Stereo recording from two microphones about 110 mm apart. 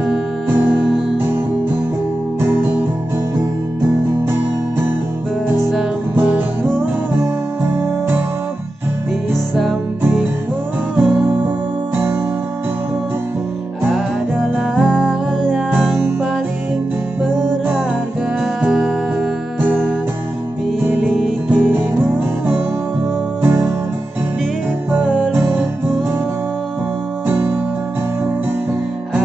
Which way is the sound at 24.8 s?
15° right (ahead or behind).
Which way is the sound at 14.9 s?
5° left (ahead or behind).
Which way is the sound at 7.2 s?
20° right (ahead or behind).